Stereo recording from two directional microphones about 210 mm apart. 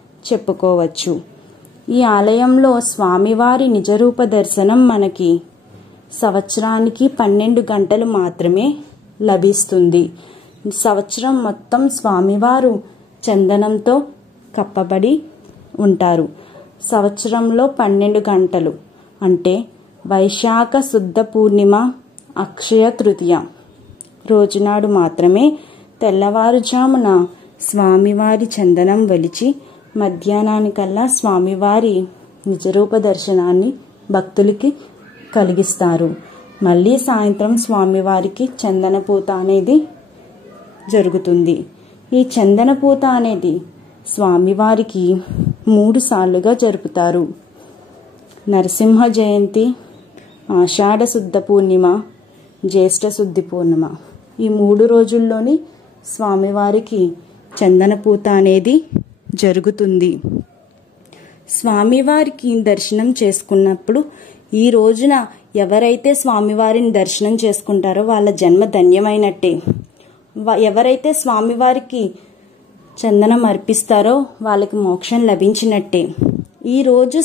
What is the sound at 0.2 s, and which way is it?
A woman's voice, 25° left (ahead or behind).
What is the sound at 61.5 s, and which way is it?
A woman's voice, 40° left (ahead or behind).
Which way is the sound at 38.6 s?
25° left (ahead or behind).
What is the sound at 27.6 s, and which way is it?
A woman's voice, 45° left (ahead or behind).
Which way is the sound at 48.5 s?
25° left (ahead or behind).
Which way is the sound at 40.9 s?
35° left (ahead or behind).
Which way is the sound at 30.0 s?
25° left (ahead or behind).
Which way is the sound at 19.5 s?
25° left (ahead or behind).